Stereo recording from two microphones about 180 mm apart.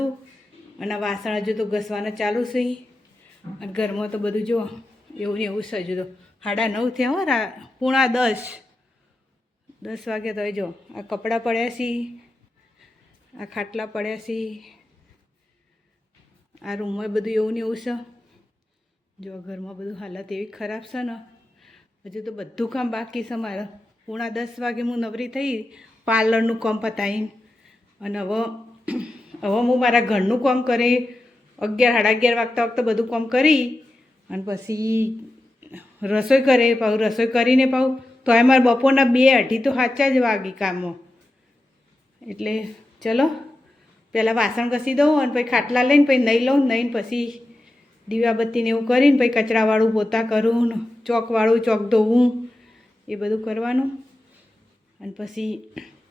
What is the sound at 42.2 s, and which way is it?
Speech, centre (ahead or behind).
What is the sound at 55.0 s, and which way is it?
Speech, centre (ahead or behind).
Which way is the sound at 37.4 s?
Centre (ahead or behind).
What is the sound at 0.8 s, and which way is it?
Speech, centre (ahead or behind).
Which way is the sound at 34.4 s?
15° right (ahead or behind).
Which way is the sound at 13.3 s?
Centre (ahead or behind).